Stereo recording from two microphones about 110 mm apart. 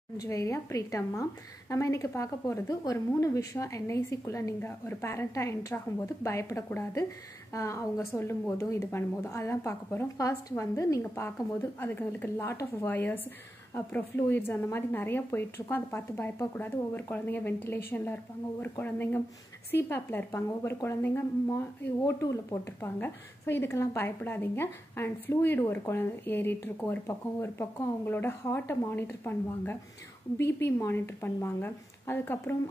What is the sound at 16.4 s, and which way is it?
A woman's voice, 20° left (ahead or behind).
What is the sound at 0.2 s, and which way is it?
A woman's voice, 30° left (ahead or behind).